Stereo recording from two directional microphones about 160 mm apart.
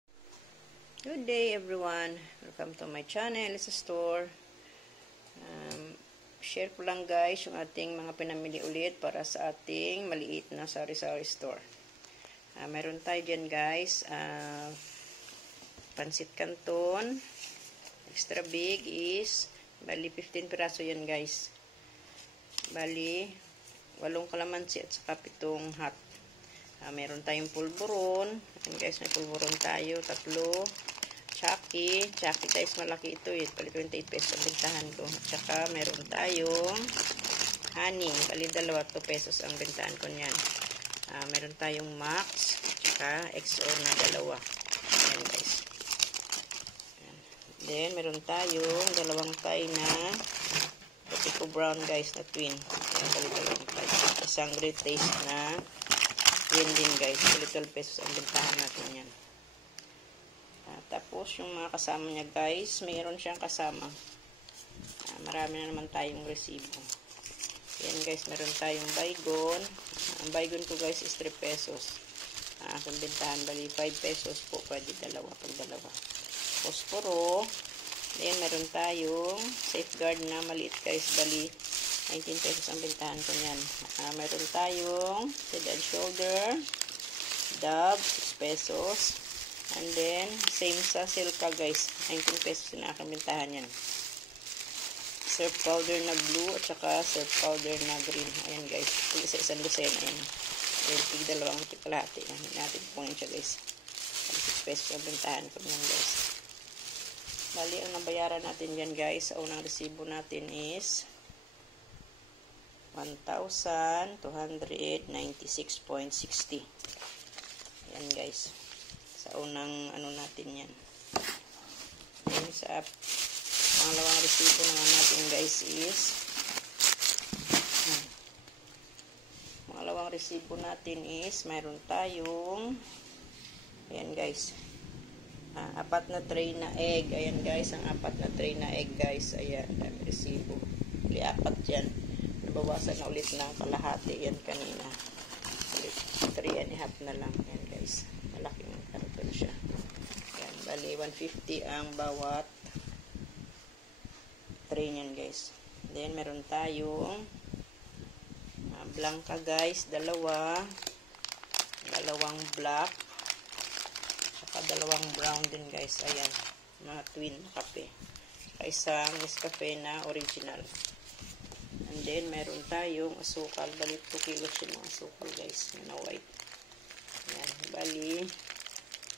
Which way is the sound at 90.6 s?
5° right (ahead or behind).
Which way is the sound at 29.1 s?
15° left (ahead or behind).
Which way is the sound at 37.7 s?
5° left (ahead or behind).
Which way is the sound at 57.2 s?
5° left (ahead or behind).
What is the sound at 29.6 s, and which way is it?
Speech, 5° left (ahead or behind).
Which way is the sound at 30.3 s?
15° left (ahead or behind).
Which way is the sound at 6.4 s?
Centre (ahead or behind).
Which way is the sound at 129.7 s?
5° left (ahead or behind).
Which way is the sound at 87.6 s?
5° right (ahead or behind).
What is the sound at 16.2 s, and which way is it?
Speech, 10° left (ahead or behind).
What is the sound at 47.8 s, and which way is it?
Speech, 5° left (ahead or behind).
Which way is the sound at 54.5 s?
10° left (ahead or behind).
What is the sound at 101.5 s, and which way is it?
Speech, centre (ahead or behind).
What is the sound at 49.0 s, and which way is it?
Speech, 5° right (ahead or behind).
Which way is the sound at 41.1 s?
Centre (ahead or behind).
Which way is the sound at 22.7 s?
5° left (ahead or behind).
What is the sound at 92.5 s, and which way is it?
Speech, 5° right (ahead or behind).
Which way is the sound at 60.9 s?
5° left (ahead or behind).